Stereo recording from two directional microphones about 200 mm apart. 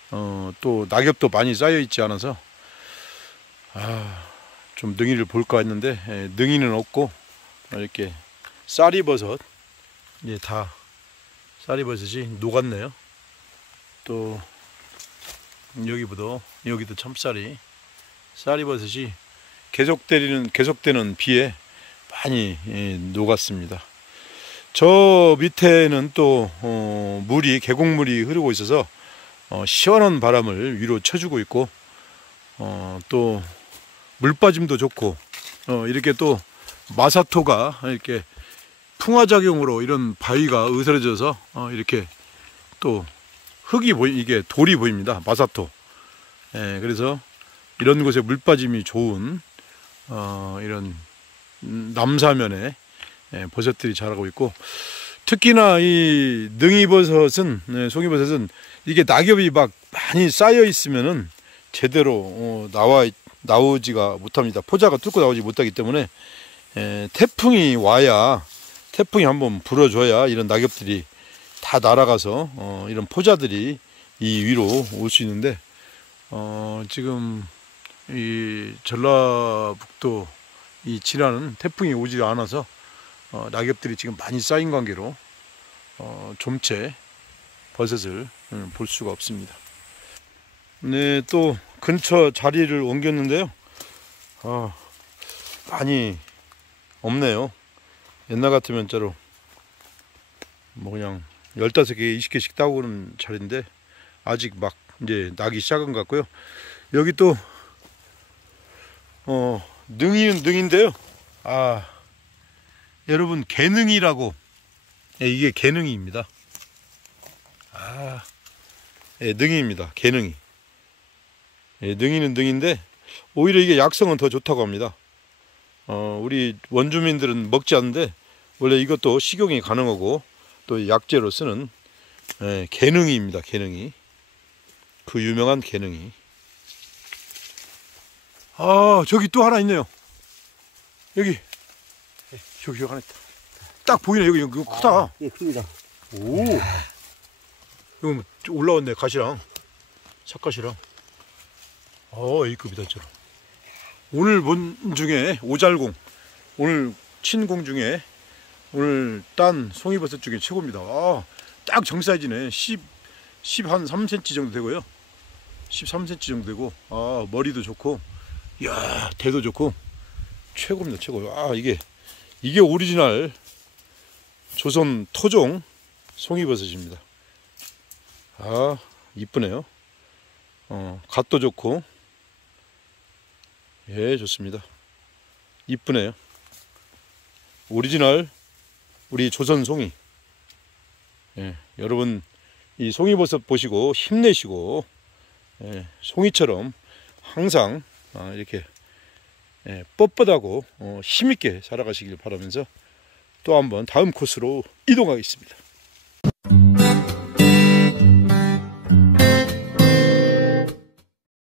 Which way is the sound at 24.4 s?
Centre (ahead or behind).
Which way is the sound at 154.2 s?
5° right (ahead or behind).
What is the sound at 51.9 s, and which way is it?
Speech, 5° right (ahead or behind).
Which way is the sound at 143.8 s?
Centre (ahead or behind).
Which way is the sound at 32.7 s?
5° right (ahead or behind).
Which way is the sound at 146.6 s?
55° right (ahead or behind).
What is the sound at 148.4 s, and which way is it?
Speech, 5° right (ahead or behind).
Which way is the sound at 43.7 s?
5° right (ahead or behind).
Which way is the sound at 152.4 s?
5° right (ahead or behind).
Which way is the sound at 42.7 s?
Centre (ahead or behind).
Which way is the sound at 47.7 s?
5° right (ahead or behind).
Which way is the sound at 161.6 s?
Centre (ahead or behind).